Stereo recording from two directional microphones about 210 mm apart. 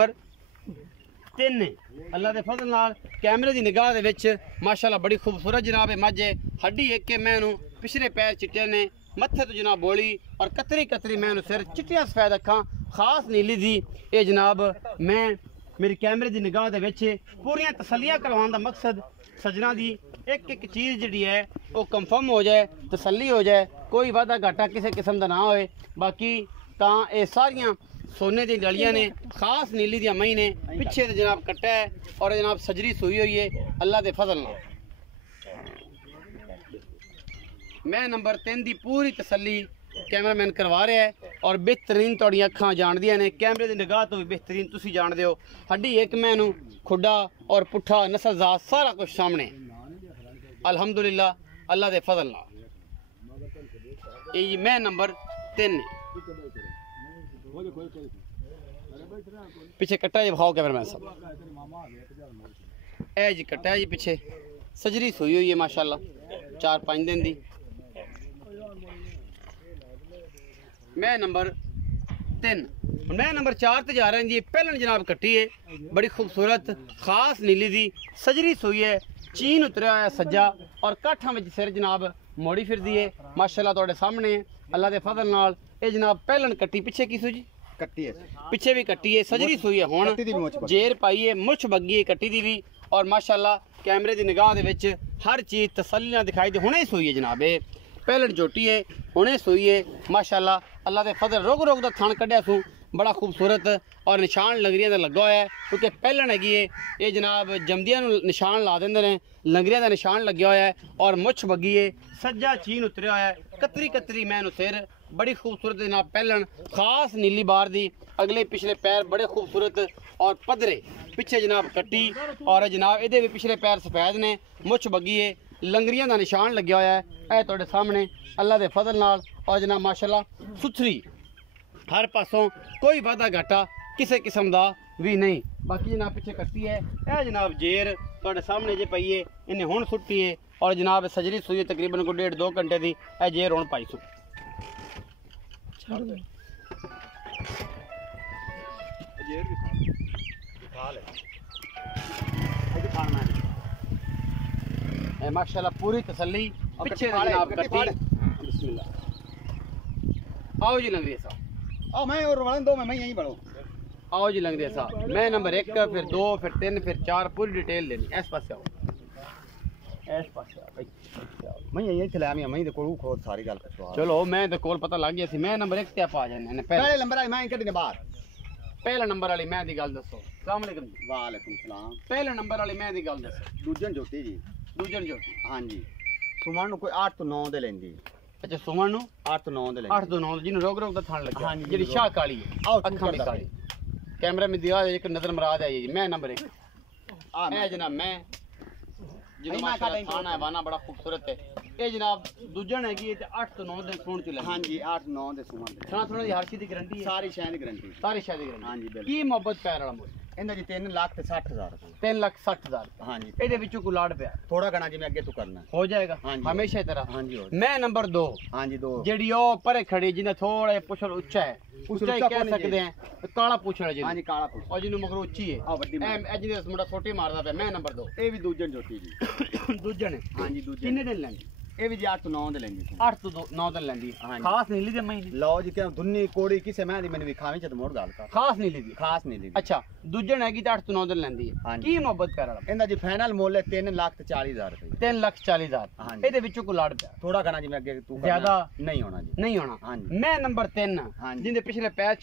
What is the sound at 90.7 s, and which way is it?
Speech, 25° right (ahead or behind).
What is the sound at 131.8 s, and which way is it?
Speech, 45° right (ahead or behind).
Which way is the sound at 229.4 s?
45° left (ahead or behind).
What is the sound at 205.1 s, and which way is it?
Speech, 15° left (ahead or behind).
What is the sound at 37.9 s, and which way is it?
Speech, 55° right (ahead or behind).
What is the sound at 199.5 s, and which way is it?
Speech, 25° left (ahead or behind).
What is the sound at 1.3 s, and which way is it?
A man's voice, 40° right (ahead or behind).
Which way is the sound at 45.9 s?
30° right (ahead or behind).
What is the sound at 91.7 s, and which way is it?
Speech, 30° right (ahead or behind).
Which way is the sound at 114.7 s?
50° right (ahead or behind).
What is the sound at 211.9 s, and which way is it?
Speech, 10° left (ahead or behind).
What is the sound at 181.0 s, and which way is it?
Speech, 20° left (ahead or behind).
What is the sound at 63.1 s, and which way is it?
A man's voice, 40° right (ahead or behind).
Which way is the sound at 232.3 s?
20° left (ahead or behind).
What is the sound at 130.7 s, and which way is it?
Speech, 35° right (ahead or behind).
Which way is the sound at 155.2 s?
30° left (ahead or behind).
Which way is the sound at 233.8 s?
10° left (ahead or behind).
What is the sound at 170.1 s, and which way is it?
Speech, 10° right (ahead or behind).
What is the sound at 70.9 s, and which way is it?
A man's voice, 45° right (ahead or behind).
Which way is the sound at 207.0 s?
45° left (ahead or behind).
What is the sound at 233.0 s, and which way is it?
Speech, 35° left (ahead or behind).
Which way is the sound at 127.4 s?
15° right (ahead or behind).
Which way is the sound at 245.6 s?
10° right (ahead or behind).